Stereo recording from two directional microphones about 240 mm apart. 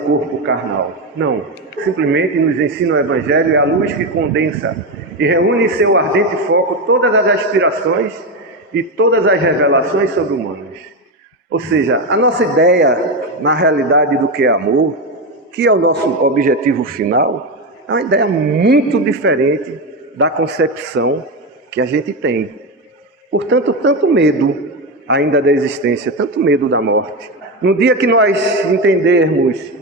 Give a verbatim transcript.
corpo carnal. Não, simplesmente nos ensina o Evangelho, é a luz que condensa e reúne em seu ardente foco todas as aspirações e todas as revelações sobre-humanas. Ou seja, a nossa ideia, na realidade, do que é amor, que é o nosso objetivo final, é uma ideia muito diferente da concepção que a gente tem. Portanto, tanto medo ainda da existência, tanto medo da morte. No dia que nós entendermos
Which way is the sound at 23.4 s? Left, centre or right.
Right.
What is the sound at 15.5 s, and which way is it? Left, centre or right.
A man's voice, right.